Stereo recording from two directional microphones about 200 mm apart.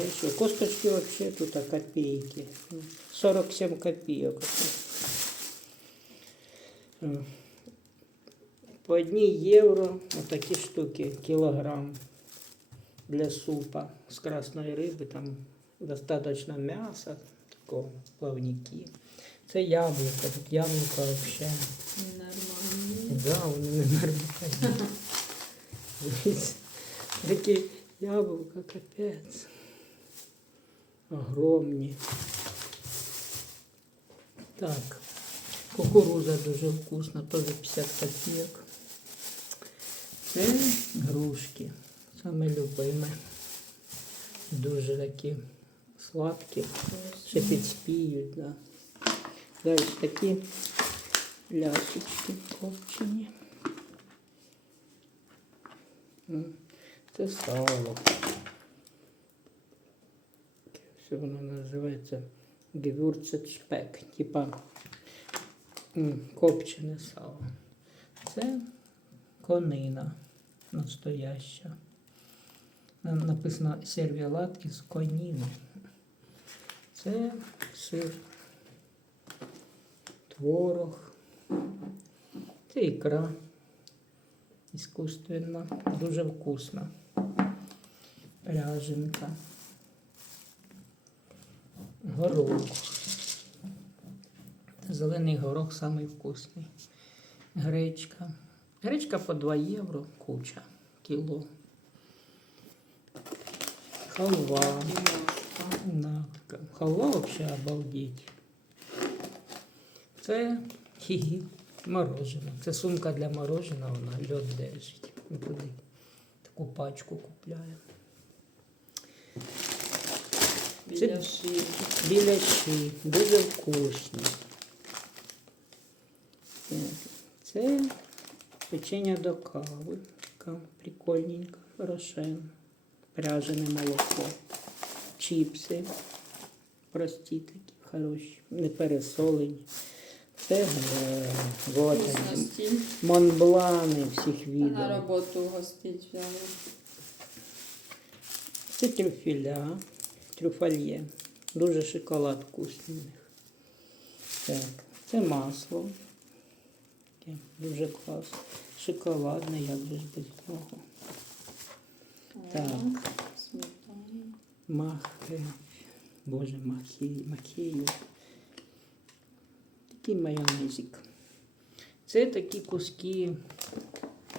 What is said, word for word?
Еще косточки вообще тут а копейки. сорок семь копеек. По одній євро вот такие штуки, килограмм для супа с красной рыбы. Там достаточно мяса, такого, плавники. Це яблуко, тут яблуко вообще. Нормально. Да, вони ненормальні. Такі яблука, капець. Огромні. Так, кукуруза дуже вкусна, теж п'ятдесят копійок. Це грушки, саме любиме. Дуже такі сладкі, ще підспіють, да. Далі такі ляшечки копчені. Це сало. Все воно називається гевюрцетшпек, типа копчене сало. Це конина настояща. Написано сервелат із коніни. Це сир, творог, це ікра іскусственна, дуже вкусна. Ряженка, горох. Зелений горох самий вкусний. Гречка. Гречка по два євро, куча, кіло. Халва. Да. Халва вообще обалдеть. Це хі-хі, мороженое. Це сумка для мороженого, вона льод держить. Ми туди таку пачку купляємо. Біляші. Біляші. Дуже вкусні. Це печення до кави. Така прикольненька, рошен. Пряжене молоко. Чіпси. Прості такі, хороші. Не пересолені. Це вот, монблани всіх видів. На роботу гостить взяли. Це трюфеля, трюфальє. Дуже шоколад вкусний у них. Так, це масло. Дуже класно. Шоколадне, як же ж без нього. Так. Махе. Боже, махею. махею. Такий майонезик. Це такі куски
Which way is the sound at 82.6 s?
Centre (ahead or behind).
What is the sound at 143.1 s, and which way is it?
Speech, centre (ahead or behind).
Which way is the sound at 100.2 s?
5° left (ahead or behind).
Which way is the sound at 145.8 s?
40° right (ahead or behind).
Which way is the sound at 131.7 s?
5° right (ahead or behind).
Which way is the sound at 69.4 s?
Centre (ahead or behind).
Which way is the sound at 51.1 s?
Centre (ahead or behind).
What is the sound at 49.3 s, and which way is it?
Speech, centre (ahead or behind).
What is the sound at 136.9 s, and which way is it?
Speech, centre (ahead or behind).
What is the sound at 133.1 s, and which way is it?
Speech, centre (ahead or behind).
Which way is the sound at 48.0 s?
20° right (ahead or behind).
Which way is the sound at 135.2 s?
5° right (ahead or behind).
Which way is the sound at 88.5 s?
Centre (ahead or behind).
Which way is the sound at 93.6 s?
5° left (ahead or behind).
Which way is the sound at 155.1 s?
Centre (ahead or behind).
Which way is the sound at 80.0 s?
Centre (ahead or behind).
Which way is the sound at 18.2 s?
5° left (ahead or behind).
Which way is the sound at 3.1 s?
5° right (ahead or behind).